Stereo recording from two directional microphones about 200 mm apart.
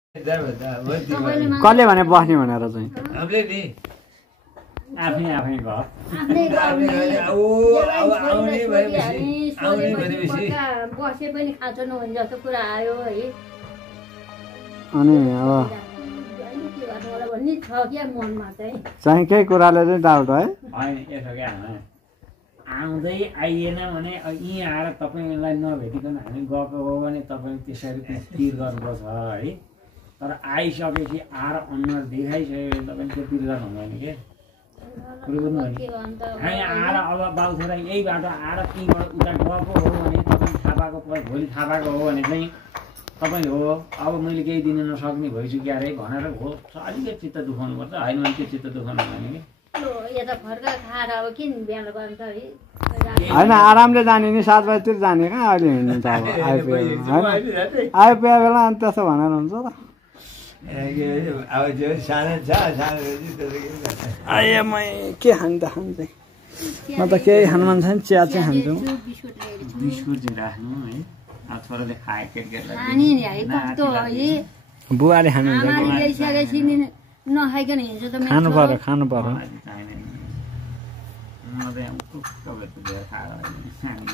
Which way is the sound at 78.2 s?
25° right (ahead or behind).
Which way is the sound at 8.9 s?
20° right (ahead or behind).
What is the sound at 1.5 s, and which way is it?
A woman's voice, 15° right (ahead or behind).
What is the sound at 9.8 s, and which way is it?
Speech, 40° right (ahead or behind).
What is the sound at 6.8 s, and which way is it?
Speech, 40° right (ahead or behind).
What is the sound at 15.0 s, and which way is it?
Speech, 20° right (ahead or behind).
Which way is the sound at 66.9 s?
10° right (ahead or behind).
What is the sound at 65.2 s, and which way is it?
Speech, 5° left (ahead or behind).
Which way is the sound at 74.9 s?
45° right (ahead or behind).